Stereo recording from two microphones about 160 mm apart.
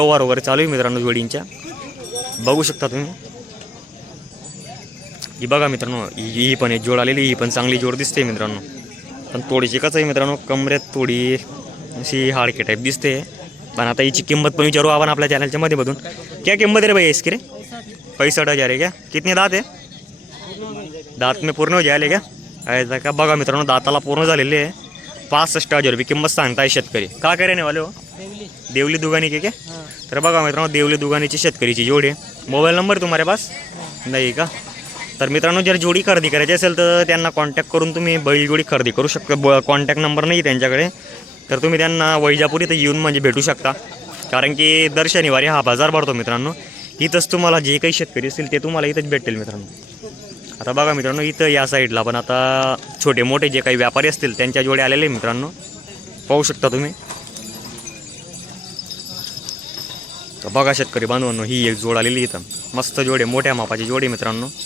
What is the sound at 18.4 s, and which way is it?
Speech, 20° right (ahead or behind).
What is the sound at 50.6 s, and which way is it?
Speech, 15° right (ahead or behind).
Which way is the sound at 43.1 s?
15° right (ahead or behind).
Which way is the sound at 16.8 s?
15° right (ahead or behind).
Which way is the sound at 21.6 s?
15° right (ahead or behind).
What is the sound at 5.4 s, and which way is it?
A man's voice, 5° right (ahead or behind).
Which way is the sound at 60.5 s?
10° right (ahead or behind).